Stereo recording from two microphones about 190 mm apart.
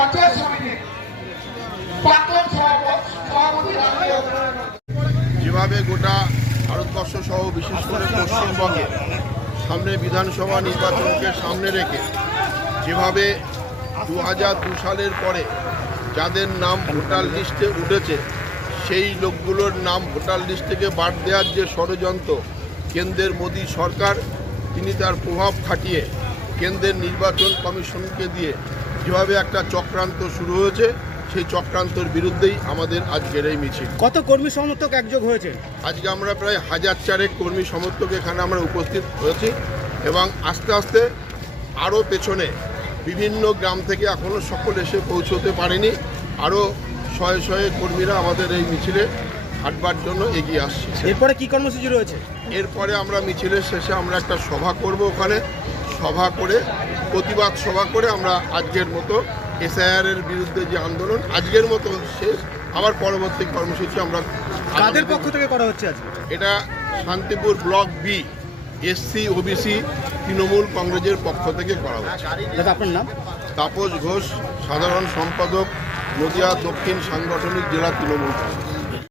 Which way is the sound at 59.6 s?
Centre (ahead or behind).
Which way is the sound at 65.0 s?
60° left (ahead or behind).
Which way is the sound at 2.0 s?
40° left (ahead or behind).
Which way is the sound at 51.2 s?
45° left (ahead or behind).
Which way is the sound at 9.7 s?
Centre (ahead or behind).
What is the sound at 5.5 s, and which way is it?
Vehicle, 5° right (ahead or behind).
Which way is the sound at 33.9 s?
45° left (ahead or behind).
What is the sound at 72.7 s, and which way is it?
Speech, 45° left (ahead or behind).